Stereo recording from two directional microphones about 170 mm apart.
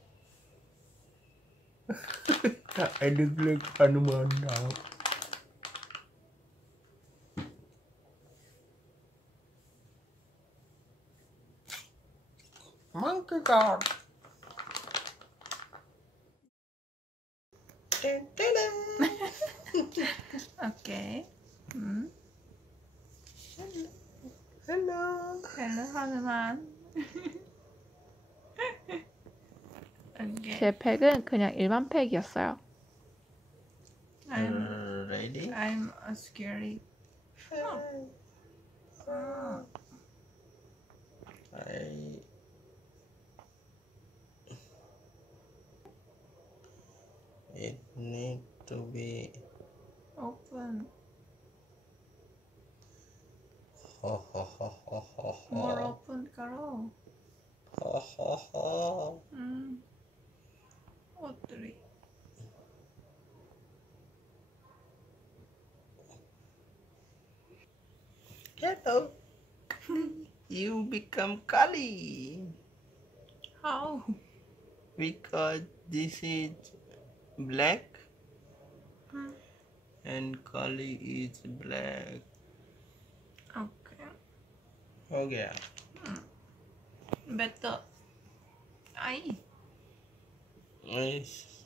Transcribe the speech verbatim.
Tak ada gelakan mantap. Monkey card. Okay. Hmm. Hello. Hello, 하늘만. Okay. 제 팩은 그냥 일반 팩이었어요. I'm ready. I'm scary. Oh. Oh. I. It need to be open. Ho ho ho ho ho ho. More open करो. Ho ho ho. Hmm. 어떻게? Hello. You become Kali. How? Because this is black hmm. and Kali is black. Okay. हो गया. Hmm. Better. I. Nice.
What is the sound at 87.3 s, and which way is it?
Speech, 5° right (ahead or behind).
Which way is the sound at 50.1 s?
5° right (ahead or behind).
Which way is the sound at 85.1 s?
60° left (ahead or behind).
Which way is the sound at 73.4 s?
Centre (ahead or behind).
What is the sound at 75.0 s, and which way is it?
Speech, 25° left (ahead or behind).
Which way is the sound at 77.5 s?
25° left (ahead or behind).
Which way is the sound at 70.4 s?
25° left (ahead or behind).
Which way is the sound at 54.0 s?
55° left (ahead or behind).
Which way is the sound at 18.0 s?
60° left (ahead or behind).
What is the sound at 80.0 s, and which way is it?
Speech, 20° left (ahead or behind).